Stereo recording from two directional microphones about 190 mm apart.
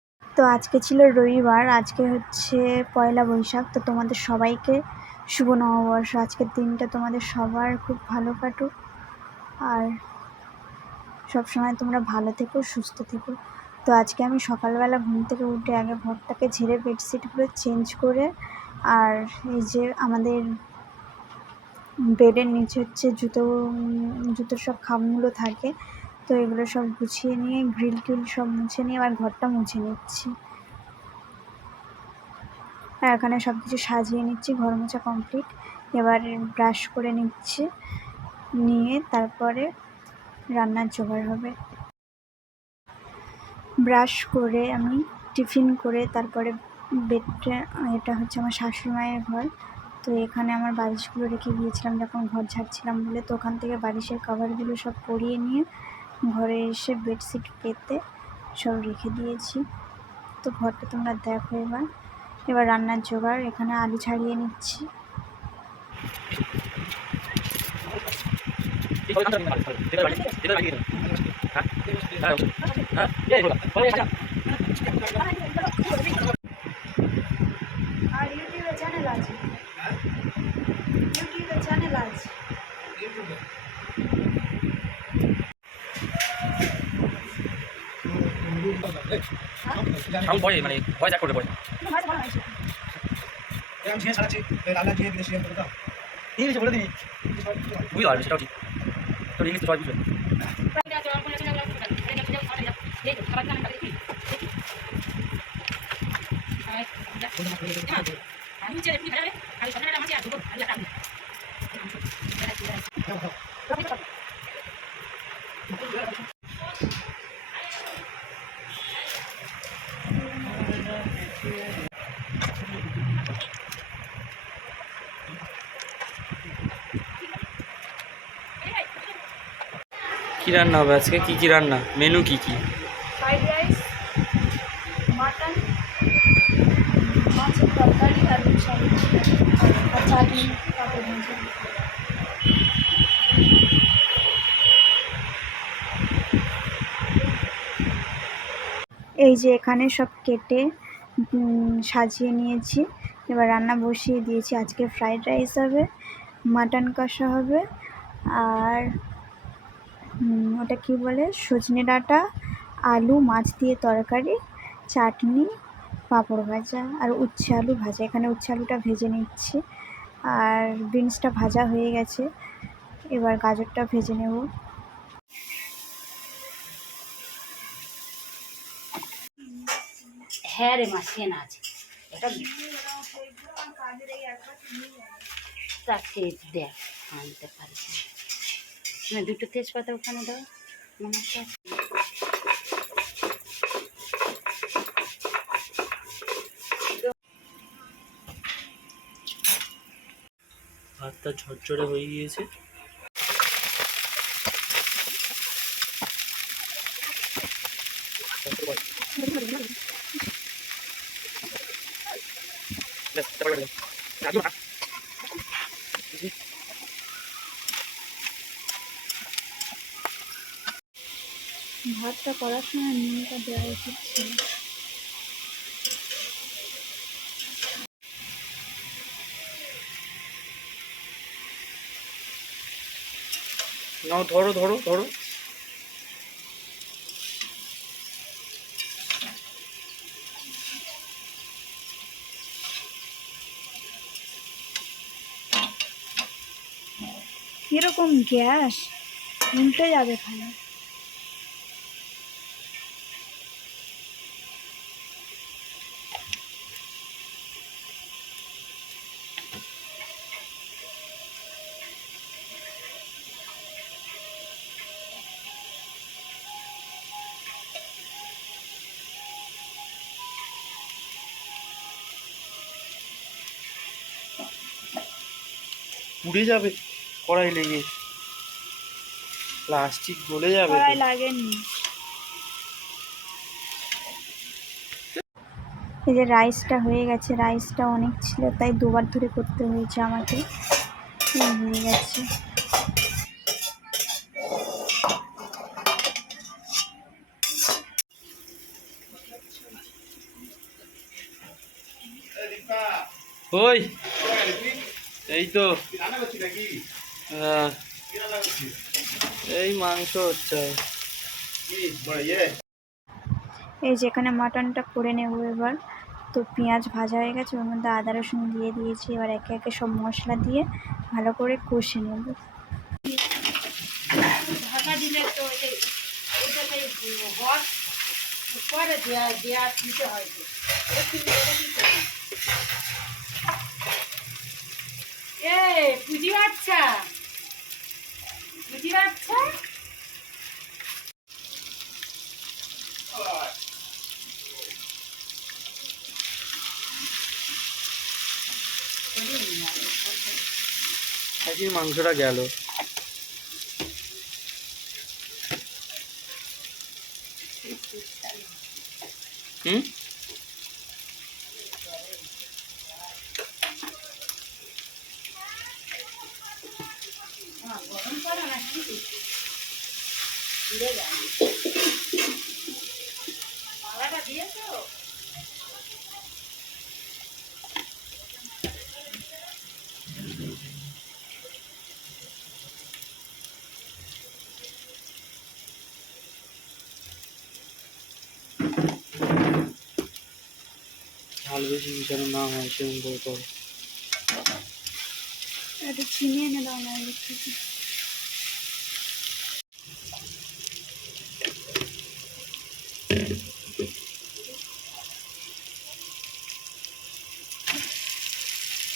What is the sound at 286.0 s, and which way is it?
A woman's voice, 5° right (ahead or behind).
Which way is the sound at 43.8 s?
Centre (ahead or behind).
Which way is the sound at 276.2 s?
10° left (ahead or behind).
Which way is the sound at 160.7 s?
5° left (ahead or behind).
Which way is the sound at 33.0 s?
Centre (ahead or behind).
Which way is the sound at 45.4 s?
Centre (ahead or behind).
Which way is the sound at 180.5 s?
30° left (ahead or behind).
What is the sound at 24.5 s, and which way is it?
A woman's voice, 5° left (ahead or behind).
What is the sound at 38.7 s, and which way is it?
A woman's voice, 5° right (ahead or behind).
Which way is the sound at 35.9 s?
Centre (ahead or behind).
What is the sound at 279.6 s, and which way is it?
Speech, 5° left (ahead or behind).